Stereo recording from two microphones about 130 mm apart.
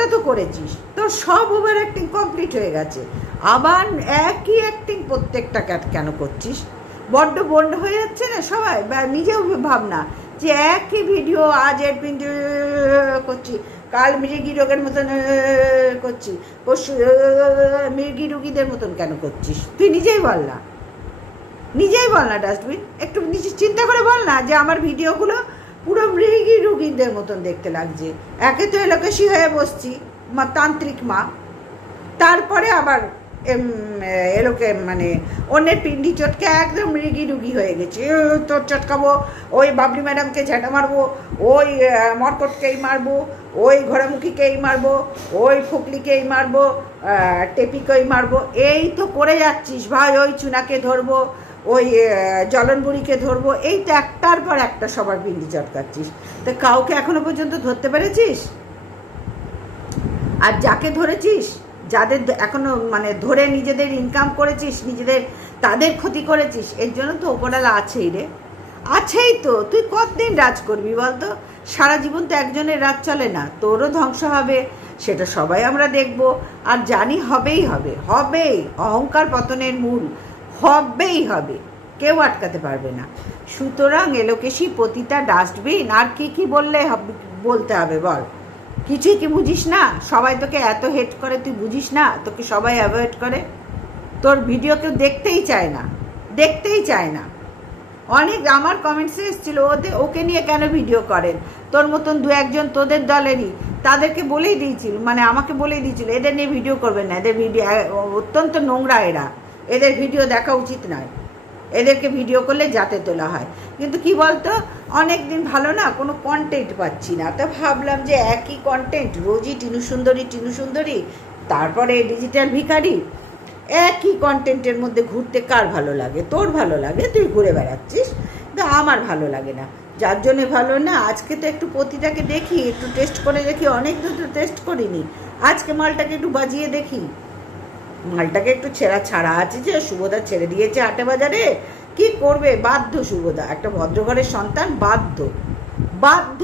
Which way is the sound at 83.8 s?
15° right (ahead or behind).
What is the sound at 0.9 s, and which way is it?
A woman's voice, 10° right (ahead or behind).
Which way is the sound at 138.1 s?
10° right (ahead or behind).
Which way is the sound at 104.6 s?
15° right (ahead or behind).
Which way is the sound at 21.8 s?
10° right (ahead or behind).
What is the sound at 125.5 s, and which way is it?
A woman's voice, 5° right (ahead or behind).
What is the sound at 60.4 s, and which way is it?
Speech, 20° right (ahead or behind).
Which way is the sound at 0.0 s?
10° right (ahead or behind).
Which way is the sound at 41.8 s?
10° right (ahead or behind).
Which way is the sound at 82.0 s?
15° right (ahead or behind).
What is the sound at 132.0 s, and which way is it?
A woman's voice, centre (ahead or behind).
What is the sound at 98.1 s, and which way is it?
A woman's voice, 10° right (ahead or behind).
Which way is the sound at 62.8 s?
15° right (ahead or behind).